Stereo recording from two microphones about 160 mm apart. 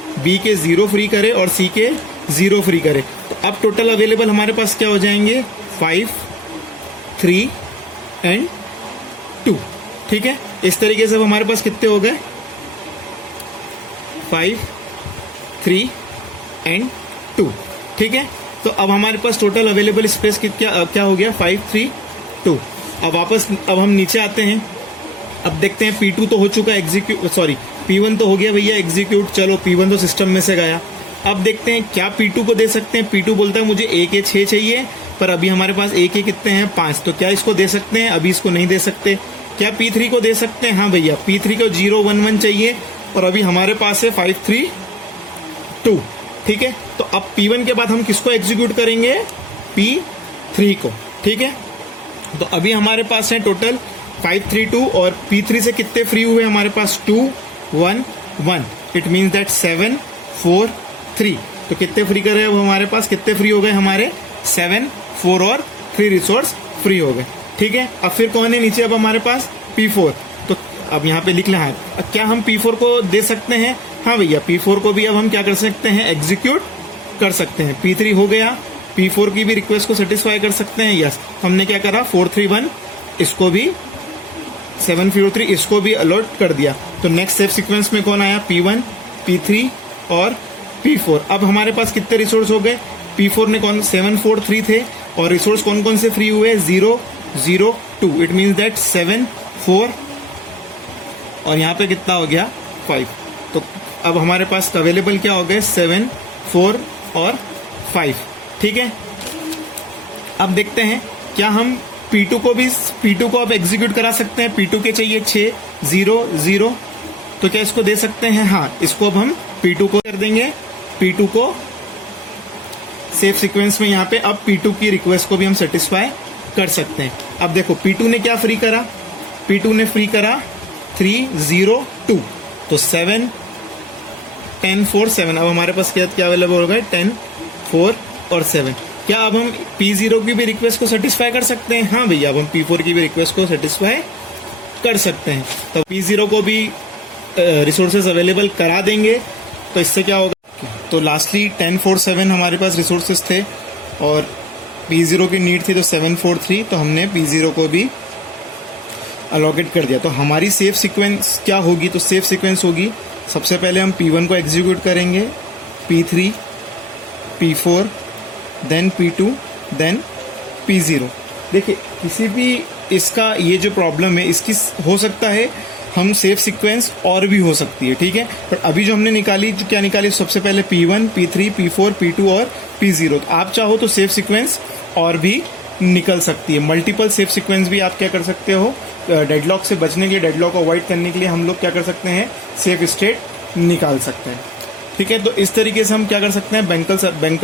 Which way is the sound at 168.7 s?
75° left (ahead or behind).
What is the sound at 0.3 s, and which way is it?
A man's voice, 90° left.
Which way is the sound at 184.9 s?
75° left (ahead or behind).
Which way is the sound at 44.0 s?
90° left.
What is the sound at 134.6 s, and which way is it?
Speech, 90° left.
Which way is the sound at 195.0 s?
85° left.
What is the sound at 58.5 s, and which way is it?
Speech, 90° left.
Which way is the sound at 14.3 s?
90° left.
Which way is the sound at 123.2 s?
90° left.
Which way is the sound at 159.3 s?
70° left (ahead or behind).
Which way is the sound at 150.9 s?
75° left (ahead or behind).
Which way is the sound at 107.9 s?
90° left.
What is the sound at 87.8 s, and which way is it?
Speech, 90° left.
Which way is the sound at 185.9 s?
90° left.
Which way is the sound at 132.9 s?
90° left.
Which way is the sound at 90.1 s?
90° left.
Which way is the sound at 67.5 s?
90° left.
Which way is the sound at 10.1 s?
90° left.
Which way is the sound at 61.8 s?
90° left.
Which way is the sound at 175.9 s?
80° left.